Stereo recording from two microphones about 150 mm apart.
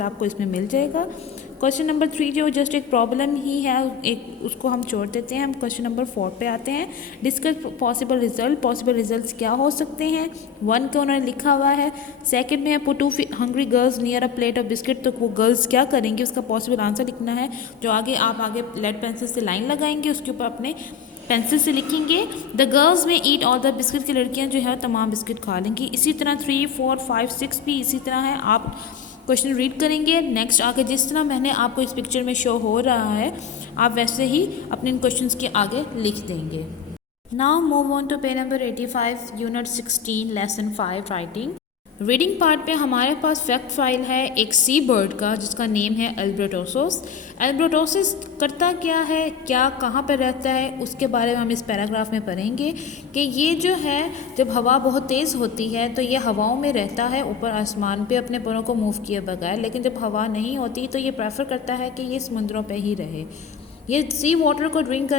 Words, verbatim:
आपको इसमें मिल जाएगा। क्वेश्चन नंबर थ्री जो जस्ट एक प्रॉब्लम ही है, एक उसको हम छोड़ देते हैं। हम क्वेश्चन नंबर फोर पे आते हैं। Discuss possible result. Possible results क्या हो सकते हैं? वन का उन्होंने लिखा हुआ है। सेकंड में है put to hungry girls near a plate of biscuit, तो वो गर्ल्स क्या करेंगे उसका पॉसिबल आंसर लिखना है। जो आगे आप आगे लेड पेंसिल से लाइन लगाएंगे उसके ऊपर अपने पेंसिल से लिखेंगे द गर्ल्स में ईट ऑल द बिस्किट, की लड़कियां जो है तमाम बिस्किट खा लेंगी। इसी तरह थ्री फोर फाइव सिक्स भी इसी तरह है। आप क्वेश्चन रीड करेंगे। नेक्स्ट आगे जिस तरह मैंने आपको इस पिक्चर में शो हो रहा है आप वैसे ही अपने इन क्वेश्चंस के आगे लिख देंगे। Now move on to page number eighty five, unit sixteen, lesson five, writing. Reading part पे हमारे पास फैक्ट फाइल है एक सी बर्ड का जिसका नेम है अल्ब्रोटोसस। अल्ब्रोटोसस करता क्या है, क्या कहाँ पर रहता है, उसके बारे में हम इस पैराग्राफ में पढ़ेंगे कि ये जो है जब हवा बहुत तेज़ होती है तो ये हवाओं में रहता है ऊपर आसमान पे अपने परों को मूव किए बगैर, लेकिन जब हवा नहीं होती तो ये प्रेफर करता है कि ये समुद्रों पे ही रहे। ये सी वाटर को ड्रिंक कर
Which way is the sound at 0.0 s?
60° left (ahead or behind).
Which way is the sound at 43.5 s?
55° left (ahead or behind).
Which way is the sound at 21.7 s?
75° left (ahead or behind).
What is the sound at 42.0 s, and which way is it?
A woman's voice, 55° left (ahead or behind).